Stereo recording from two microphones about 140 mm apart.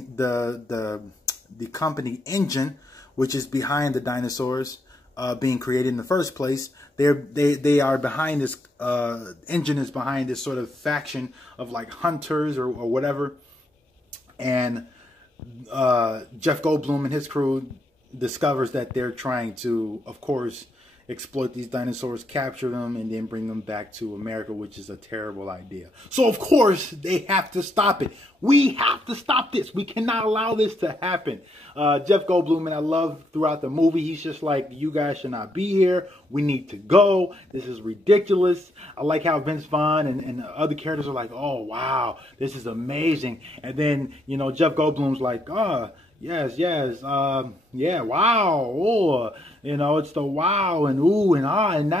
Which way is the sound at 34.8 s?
50° right (ahead or behind).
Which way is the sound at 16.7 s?
10° right (ahead or behind).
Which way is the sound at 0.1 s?
20° left (ahead or behind).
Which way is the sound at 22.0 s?
30° right (ahead or behind).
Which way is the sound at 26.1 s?
55° right (ahead or behind).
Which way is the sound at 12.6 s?
25° right (ahead or behind).